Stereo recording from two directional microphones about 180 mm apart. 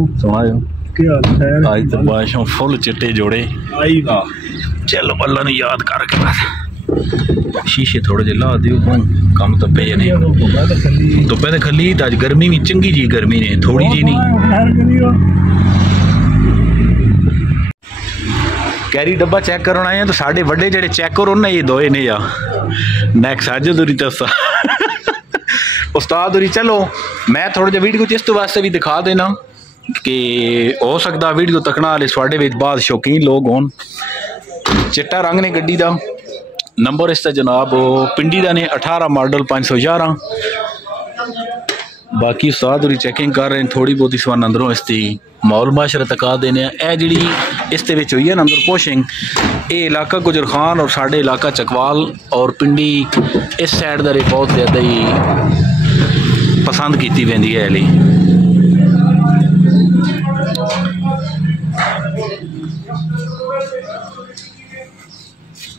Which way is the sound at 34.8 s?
25° left (ahead or behind).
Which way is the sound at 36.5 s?
Centre (ahead or behind).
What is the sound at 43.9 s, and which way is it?
A man's voice, 10° left (ahead or behind).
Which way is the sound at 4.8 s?
20° left (ahead or behind).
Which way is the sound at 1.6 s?
25° right (ahead or behind).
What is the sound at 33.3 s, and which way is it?
Speech, 30° left (ahead or behind).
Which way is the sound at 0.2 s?
20° right (ahead or behind).